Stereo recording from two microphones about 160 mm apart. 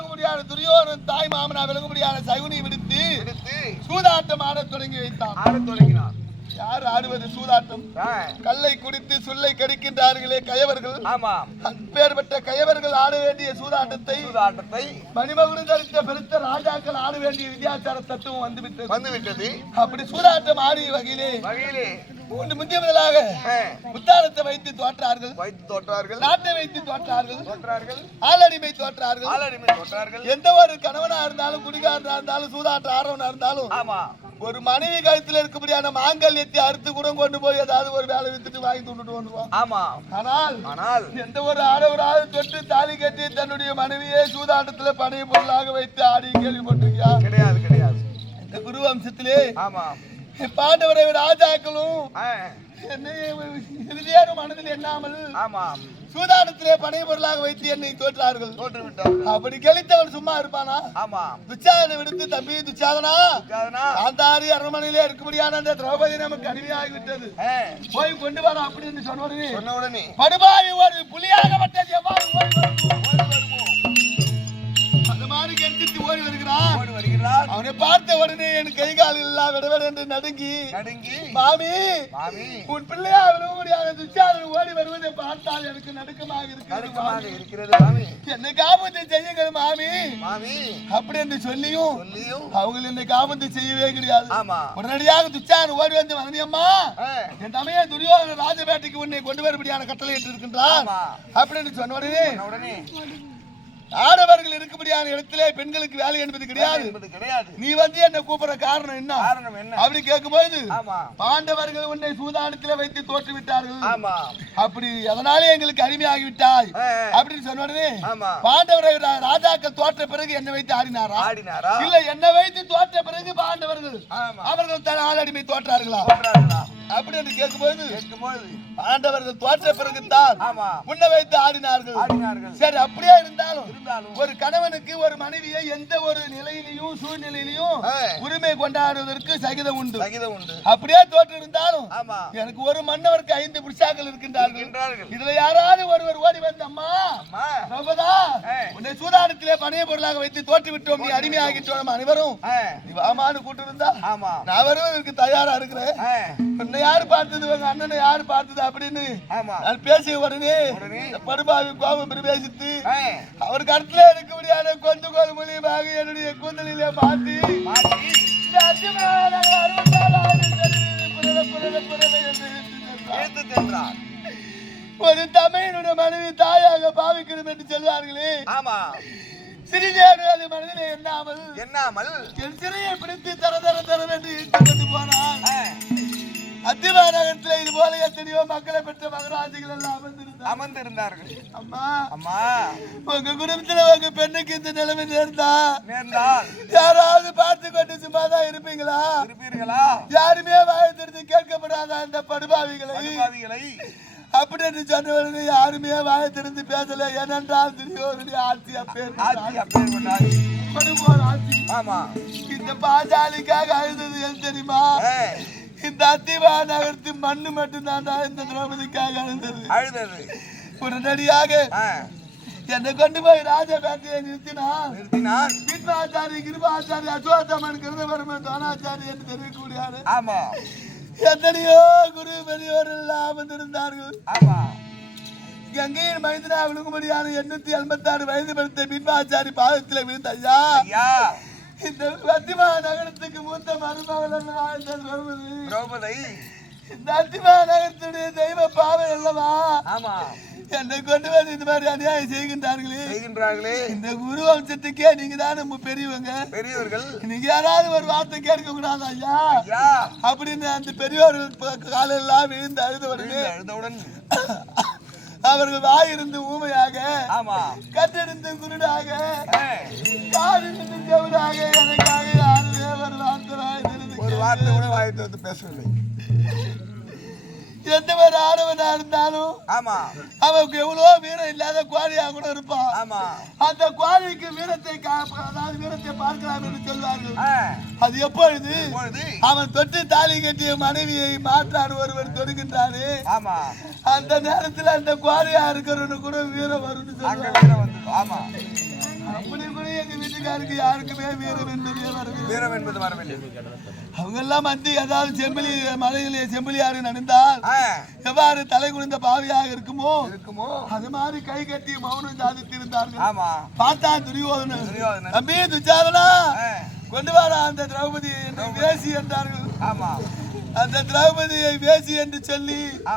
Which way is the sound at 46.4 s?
10° right (ahead or behind).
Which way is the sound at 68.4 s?
5° left (ahead or behind).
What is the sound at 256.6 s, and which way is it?
Speech, 20° left (ahead or behind).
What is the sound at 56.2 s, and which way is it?
A man's voice, 20° left (ahead or behind).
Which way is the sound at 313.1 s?
10° right (ahead or behind).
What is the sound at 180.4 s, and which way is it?
Speech, 10° right (ahead or behind).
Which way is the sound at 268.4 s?
10° left (ahead or behind).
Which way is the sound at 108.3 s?
15° left (ahead or behind).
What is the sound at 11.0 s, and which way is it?
A man's voice, 10° right (ahead or behind).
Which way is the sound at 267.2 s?
5° right (ahead or behind).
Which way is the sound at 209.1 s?
10° right (ahead or behind).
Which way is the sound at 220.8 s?
5° right (ahead or behind).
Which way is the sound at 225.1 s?
10° left (ahead or behind).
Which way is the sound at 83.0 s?
20° left (ahead or behind).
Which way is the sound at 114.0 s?
25° left (ahead or behind).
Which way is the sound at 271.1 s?
Centre (ahead or behind).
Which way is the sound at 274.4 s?
25° left (ahead or behind).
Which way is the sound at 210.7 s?
15° left (ahead or behind).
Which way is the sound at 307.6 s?
20° left (ahead or behind).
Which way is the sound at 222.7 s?
5° right (ahead or behind).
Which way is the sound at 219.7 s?
15° left (ahead or behind).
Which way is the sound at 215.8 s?
5° right (ahead or behind).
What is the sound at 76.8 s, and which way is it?
Music, 15° right (ahead or behind).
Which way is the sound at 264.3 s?
15° left (ahead or behind).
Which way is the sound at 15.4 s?
25° left (ahead or behind).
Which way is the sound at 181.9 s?
10° left (ahead or behind).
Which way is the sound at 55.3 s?
10° right (ahead or behind).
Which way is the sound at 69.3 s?
10° left (ahead or behind).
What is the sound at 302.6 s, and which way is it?
A man's voice, 20° left (ahead or behind).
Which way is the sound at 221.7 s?
20° left (ahead or behind).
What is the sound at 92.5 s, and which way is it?
A man's voice, 5° right (ahead or behind).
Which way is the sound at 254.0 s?
Centre (ahead or behind).